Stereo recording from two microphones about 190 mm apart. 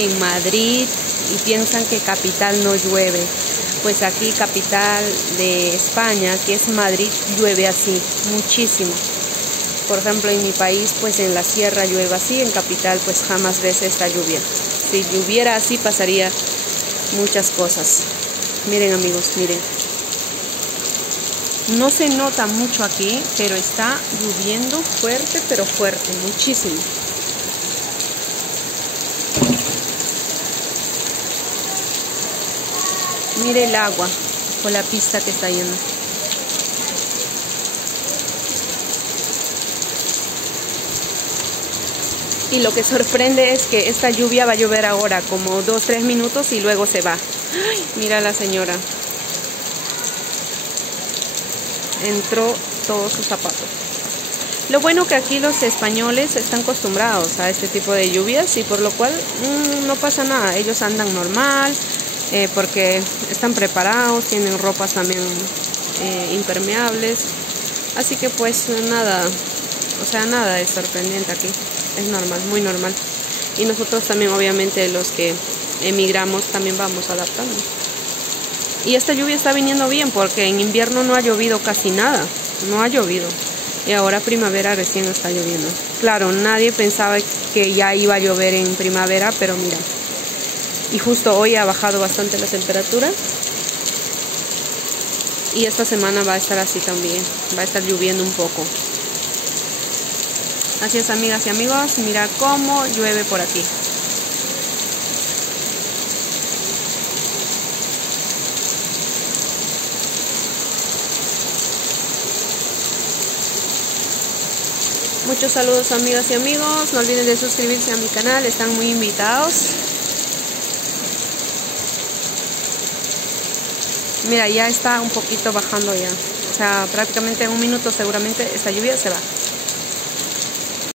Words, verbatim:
En Madrid y piensan que capital no llueve, pues aquí capital de España, que es Madrid, llueve así, muchísimo. Por ejemplo, en mi país, pues en la sierra llueve así, en capital pues jamás ves esta lluvia. Si lloviera así pasaría muchas cosas. Miren amigos, miren. No se nota mucho aquí, pero está lloviendo fuerte, pero fuerte, muchísimo. Mire el agua o la pista que está yendo. Y lo que sorprende es que esta lluvia va a llover ahora, como dos, tres minutos y luego se va. ¡Ay! Mira a la señora. Entró todos sus zapatos. Lo bueno que aquí los españoles están acostumbrados a este tipo de lluvias y por lo cual mmm, no pasa nada. Ellos andan normal. Eh, porque están preparados, tienen ropas también eh, impermeables, así que pues nada, o sea, nada es sorprendente aquí, es normal, muy normal. Y nosotros también, obviamente, los que emigramos también vamos adaptando. Y esta lluvia está viniendo bien porque en invierno no ha llovido casi nada, no ha llovido, y ahora primavera recién está lloviendo. Claro, nadie pensaba que ya iba a llover en primavera, pero mira. Y justo hoy ha bajado bastante la temperatura. Y esta semana va a estar así también. Va a estar lloviendo un poco. Así es, amigas y amigos. Mira cómo llueve por aquí. Muchos saludos, amigas y amigos. No olviden de suscribirse a mi canal. Están muy invitados. Mira, ya está un poquito bajando ya. O sea, prácticamente en un minuto seguramente esta lluvia se va.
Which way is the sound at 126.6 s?
5° left (ahead or behind).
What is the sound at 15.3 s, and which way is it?
Speech, centre (ahead or behind).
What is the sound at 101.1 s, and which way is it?
Speech, 5° left (ahead or behind).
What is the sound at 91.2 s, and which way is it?
Speech, 10° left (ahead or behind).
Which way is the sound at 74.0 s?
5° left (ahead or behind).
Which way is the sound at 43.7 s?
10° left (ahead or behind).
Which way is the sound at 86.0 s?
5° left (ahead or behind).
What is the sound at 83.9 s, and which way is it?
Speech, centre (ahead or behind).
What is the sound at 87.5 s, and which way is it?
Speech, 15° left (ahead or behind).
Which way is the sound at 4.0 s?
5° left (ahead or behind).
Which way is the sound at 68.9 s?
Centre (ahead or behind).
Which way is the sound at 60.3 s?
5° left (ahead or behind).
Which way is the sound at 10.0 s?
15° left (ahead or behind).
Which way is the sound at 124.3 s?
15° left (ahead or behind).